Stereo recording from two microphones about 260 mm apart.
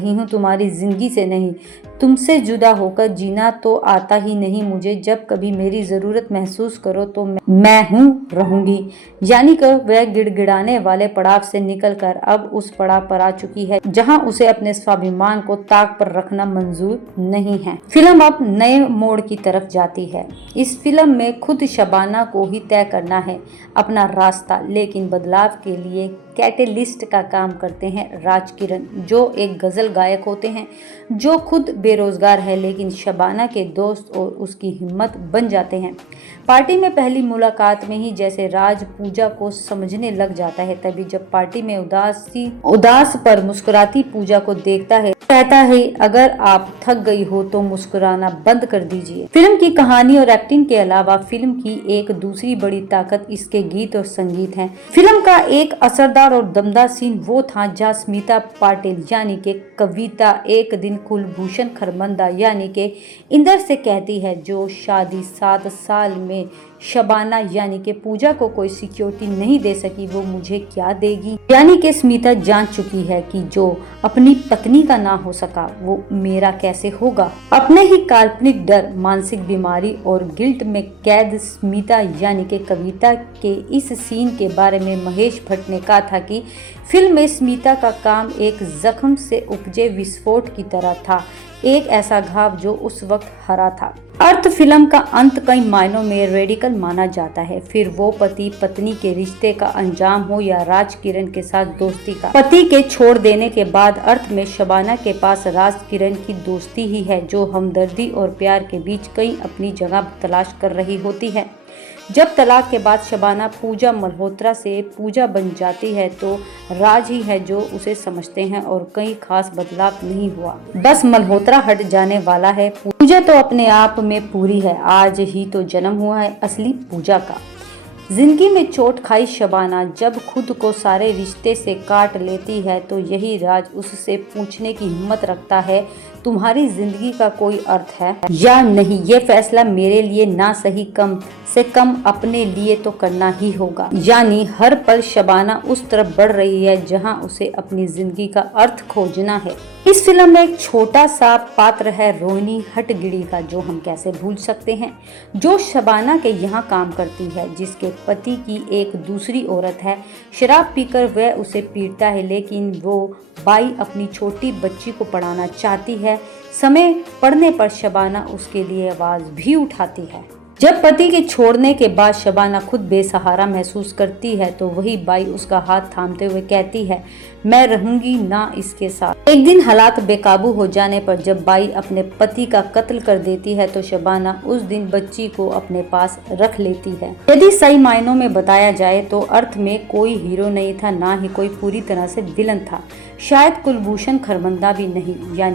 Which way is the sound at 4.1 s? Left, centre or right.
Centre.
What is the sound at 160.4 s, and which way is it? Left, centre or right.
A woman's voice, centre.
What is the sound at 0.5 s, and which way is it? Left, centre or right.
A woman's voice, centre.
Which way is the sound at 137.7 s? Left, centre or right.
Right.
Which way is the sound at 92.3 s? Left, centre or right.
Right.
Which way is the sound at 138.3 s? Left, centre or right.
Centre.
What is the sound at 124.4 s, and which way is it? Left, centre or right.
A woman's voice, centre.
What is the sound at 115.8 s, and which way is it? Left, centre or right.
A woman's voice, centre.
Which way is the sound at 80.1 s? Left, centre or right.
Right.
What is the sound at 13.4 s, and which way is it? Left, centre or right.
A woman's voice, centre.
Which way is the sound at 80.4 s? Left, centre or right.
Centre.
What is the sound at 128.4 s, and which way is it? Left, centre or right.
A woman's voice, centre.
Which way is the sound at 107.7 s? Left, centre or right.
Centre.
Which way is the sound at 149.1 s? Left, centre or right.
Centre.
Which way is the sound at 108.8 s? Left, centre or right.
Centre.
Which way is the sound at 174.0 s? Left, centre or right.
Centre.